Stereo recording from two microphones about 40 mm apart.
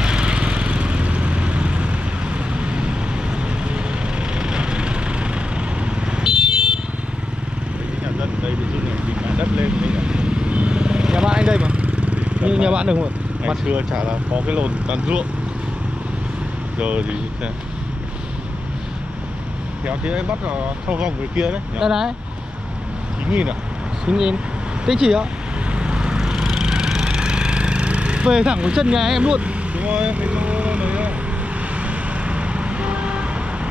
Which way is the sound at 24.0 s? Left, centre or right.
Right.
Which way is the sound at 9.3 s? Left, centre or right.
Right.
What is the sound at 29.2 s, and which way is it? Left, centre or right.
Vehicle, right.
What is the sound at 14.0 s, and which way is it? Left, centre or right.
Speech, right.